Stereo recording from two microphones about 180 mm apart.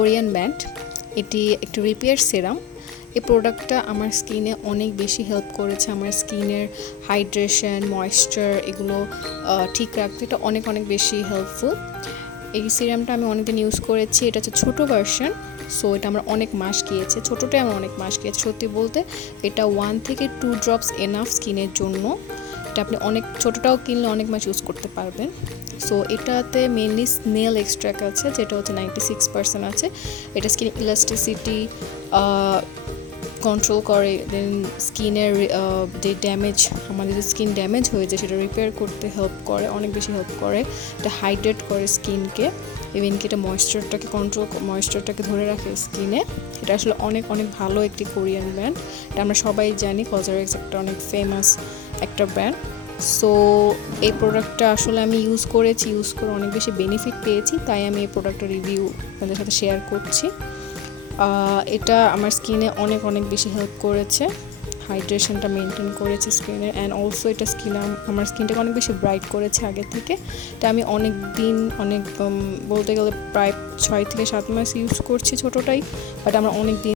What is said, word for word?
Korean band, এটি একটি repair সেরাম। এই প্রোডাক্টটা আমার স্কিনে অনেক বেশি হেল্প করেছে আমার স্কিনের হাইড্রেশন, ময়েশ্চার এগুলো ঠিক রাখতে। এটা অনেক অনেক বেশি হেল্পফুল। এই সিরামটা আমি অনেকদিন ইউজ করেছি। এটা হচ্ছে ছোটো ভার্সন, সো এটা আমার অনেক মাস গিয়েছে, ছোটোটাই আমার অনেক মাস গিয়েছে। সত্যি বলতে এটা ওয়ান থেকে টু ড্রপস এনাফ স্কিনের জন্য। এটা আপনি অনেক ছোটোটাও কিনলে অনেক মাস ইউজ করতে পারবেন। সো এটাতে মেনলি স্নেল এক্সট্রাক্ট আছে, যেটা হচ্ছে নাইনটি সিক্স পার্সেন্ট আছে। এটা স্কিন ইলাস্টিসিটি কন্ট্রোল করে, দেন স্কিনের যে ড্যামেজ, আমাদের যে স্কিন ড্যামেজ হয়ে যায় সেটা রিপেয়ার করতে হেল্প করে, অনেক বেশি হেল্প করে। এটা হাইড্রেট করে স্কিনকে, ইভেন কি এটা ময়েশ্চারটাকে কন্ট্রোল ময়েশ্চারটাকে ধরে রাখে স্কিনে। এটা আসলে অনেক অনেক ভালো একটি কোরিয়ান ব্র্যান্ড। এটা আমরা সবাই জানি, কসরক্স একটা অনেক ফেমাস একটা ব্র্যান্ড। সো এই প্রোডাক্টটা আসলে আমি ইউজ করেছি, ইউজ করে অনেক বেশি বেনিফিট পেয়েছি, তাই আমি এই প্রোডাক্টের রিভিউ আপনাদের সাথে শেয়ার করছি। এটা আমার স্কিনে অনেক অনেক বেশি হেল্প করেছে, হাইড্রেশনটা মেনটেন করেছে স্কিনের, অ্যান্ড অলসো এটা স্কিন আমার স্কিনটাকে অনেক বেশি ব্রাইট করেছে আগের থেকে। এটা আমি অনেক দিন, অনেক বলতে গেলে প্রায় ছয় থেকে সাত মাস ইউজ করছি ছোটোটাই, বাট আমার অনেক দিন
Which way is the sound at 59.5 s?
45° left (ahead or behind).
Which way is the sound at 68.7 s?
40° left (ahead or behind).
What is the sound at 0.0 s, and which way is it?
Speech, 50° left (ahead or behind).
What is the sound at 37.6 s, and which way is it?
Speech, 45° left (ahead or behind).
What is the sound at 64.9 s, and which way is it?
Speech, 45° left (ahead or behind).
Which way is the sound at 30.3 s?
45° left (ahead or behind).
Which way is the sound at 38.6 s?
45° left (ahead or behind).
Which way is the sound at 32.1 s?
45° left (ahead or behind).